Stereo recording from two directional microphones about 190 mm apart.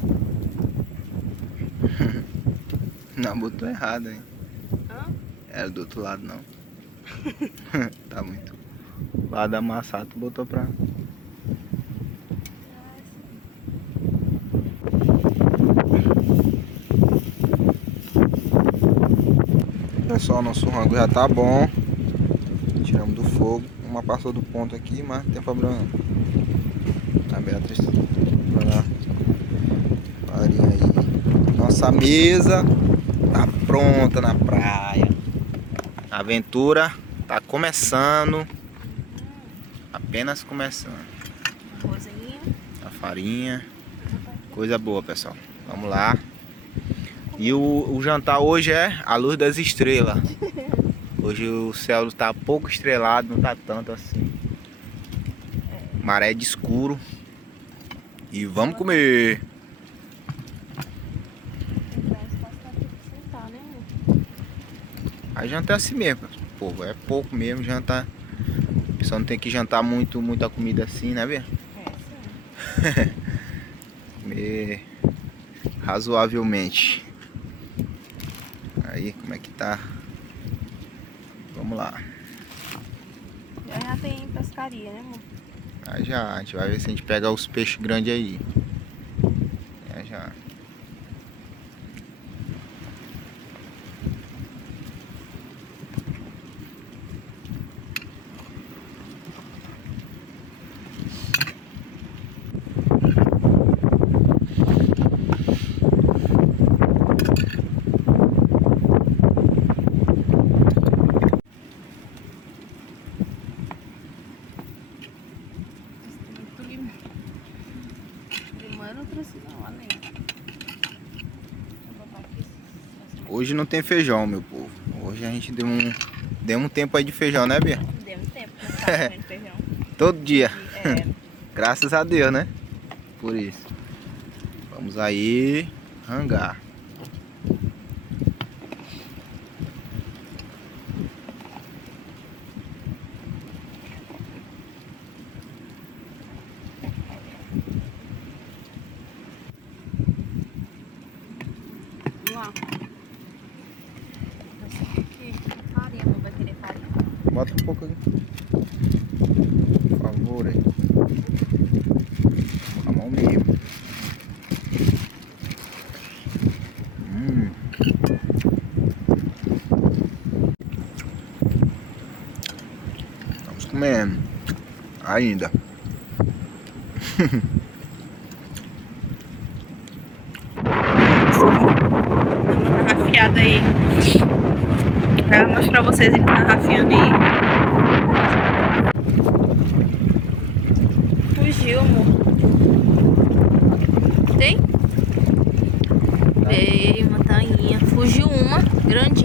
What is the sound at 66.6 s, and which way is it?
Speech, 5° left (ahead or behind).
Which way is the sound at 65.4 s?
5° left (ahead or behind).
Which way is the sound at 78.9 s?
5° left (ahead or behind).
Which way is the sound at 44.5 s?
Centre (ahead or behind).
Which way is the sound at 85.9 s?
Centre (ahead or behind).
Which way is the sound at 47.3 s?
20° left (ahead or behind).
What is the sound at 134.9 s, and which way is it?
Speech, 5° right (ahead or behind).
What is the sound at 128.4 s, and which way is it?
Fowl, 5° right (ahead or behind).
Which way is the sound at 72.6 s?
5° left (ahead or behind).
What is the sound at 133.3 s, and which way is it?
Speech, 5° left (ahead or behind).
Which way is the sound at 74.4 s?
10° left (ahead or behind).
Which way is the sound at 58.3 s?
Centre (ahead or behind).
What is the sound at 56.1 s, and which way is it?
Speech, 5° left (ahead or behind).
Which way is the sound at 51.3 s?
Centre (ahead or behind).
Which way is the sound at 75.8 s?
15° left (ahead or behind).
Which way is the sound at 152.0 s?
5° left (ahead or behind).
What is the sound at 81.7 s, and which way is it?
Speech, 15° left (ahead or behind).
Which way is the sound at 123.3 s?
10° left (ahead or behind).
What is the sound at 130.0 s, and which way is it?
Speech, 5° right (ahead or behind).